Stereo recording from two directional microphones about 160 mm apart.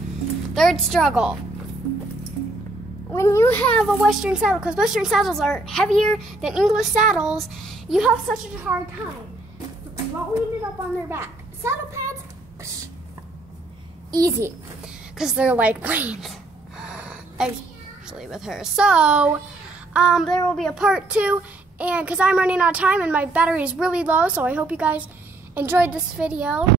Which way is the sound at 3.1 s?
15° left (ahead or behind).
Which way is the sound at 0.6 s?
Centre (ahead or behind).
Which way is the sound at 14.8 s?
5° right (ahead or behind).